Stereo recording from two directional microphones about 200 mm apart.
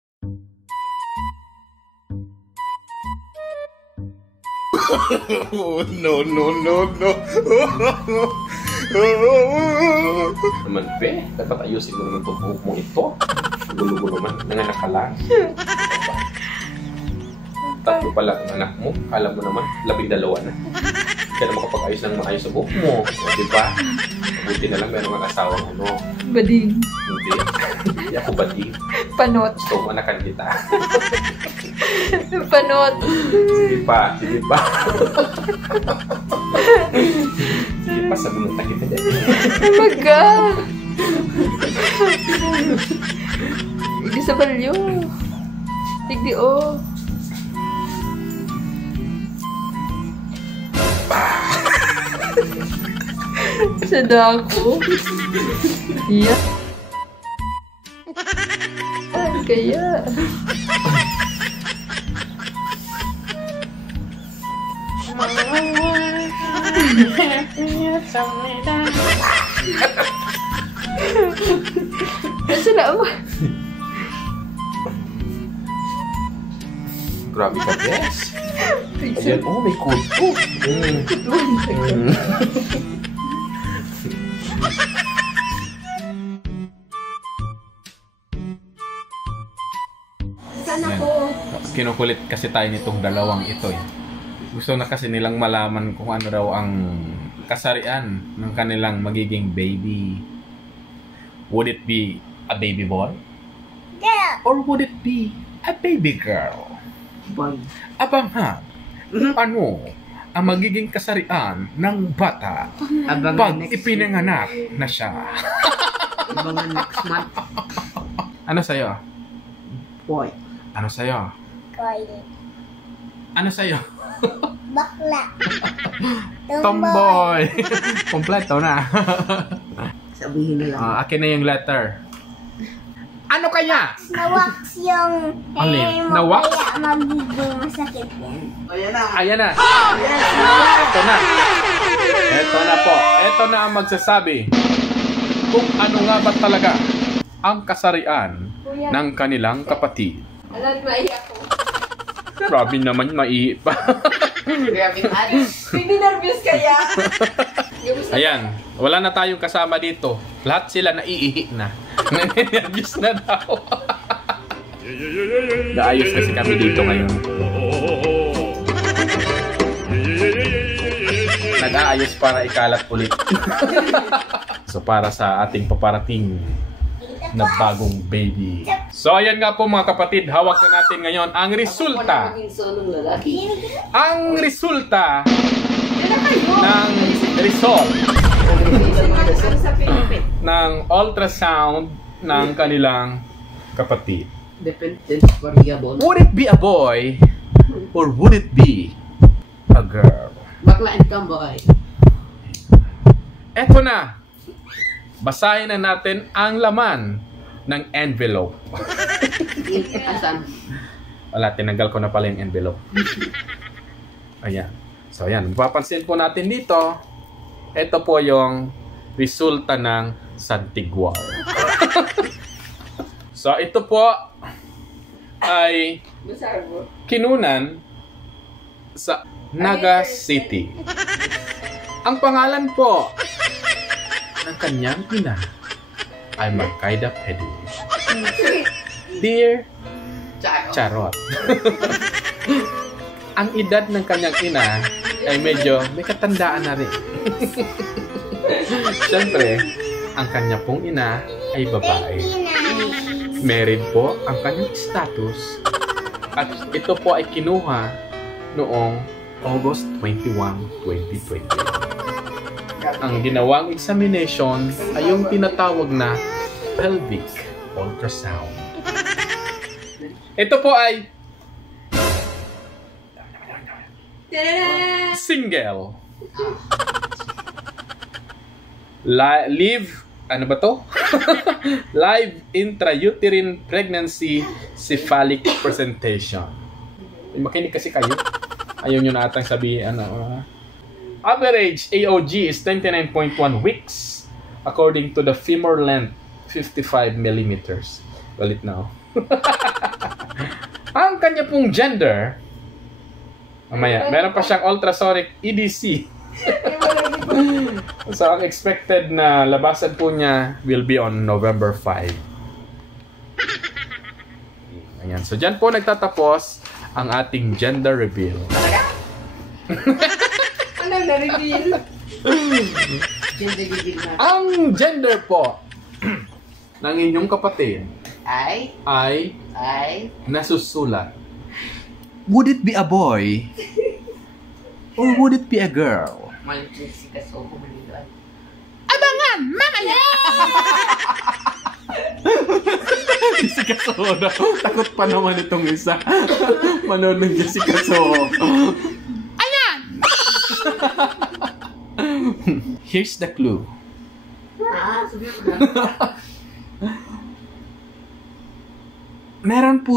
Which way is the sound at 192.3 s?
10° right (ahead or behind).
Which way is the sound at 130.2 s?
15° right (ahead or behind).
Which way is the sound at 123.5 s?
40° left (ahead or behind).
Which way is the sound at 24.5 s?
Centre (ahead or behind).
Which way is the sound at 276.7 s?
Centre (ahead or behind).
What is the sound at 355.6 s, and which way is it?
Speech, 20° right (ahead or behind).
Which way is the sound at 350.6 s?
15° right (ahead or behind).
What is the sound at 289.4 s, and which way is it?
Speech, 25° right (ahead or behind).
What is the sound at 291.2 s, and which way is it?
Speech, 5° right (ahead or behind).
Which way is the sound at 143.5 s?
10° left (ahead or behind).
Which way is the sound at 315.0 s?
5° right (ahead or behind).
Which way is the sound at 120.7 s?
10° left (ahead or behind).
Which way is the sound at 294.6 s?
20° right (ahead or behind).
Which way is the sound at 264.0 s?
5° left (ahead or behind).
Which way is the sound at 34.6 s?
Centre (ahead or behind).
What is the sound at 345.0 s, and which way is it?
Speech, 15° right (ahead or behind).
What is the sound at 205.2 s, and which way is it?
Speech, centre (ahead or behind).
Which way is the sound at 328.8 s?
15° right (ahead or behind).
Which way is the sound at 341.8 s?
5° right (ahead or behind).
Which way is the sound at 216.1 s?
15° right (ahead or behind).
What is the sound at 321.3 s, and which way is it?
Speech, 25° right (ahead or behind).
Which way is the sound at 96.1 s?
10° right (ahead or behind).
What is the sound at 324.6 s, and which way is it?
Speech, 20° right (ahead or behind).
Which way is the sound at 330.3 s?
15° right (ahead or behind).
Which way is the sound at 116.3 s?
10° right (ahead or behind).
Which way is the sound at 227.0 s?
10° left (ahead or behind).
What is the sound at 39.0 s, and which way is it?
Speech, centre (ahead or behind).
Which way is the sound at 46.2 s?
Centre (ahead or behind).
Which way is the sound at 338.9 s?
Centre (ahead or behind).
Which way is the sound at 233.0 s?
Centre (ahead or behind).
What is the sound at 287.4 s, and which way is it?
Speech, 20° right (ahead or behind).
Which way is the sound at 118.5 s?
5° left (ahead or behind).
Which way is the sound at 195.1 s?
Centre (ahead or behind).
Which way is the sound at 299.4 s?
Centre (ahead or behind).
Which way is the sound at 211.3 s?
5° right (ahead or behind).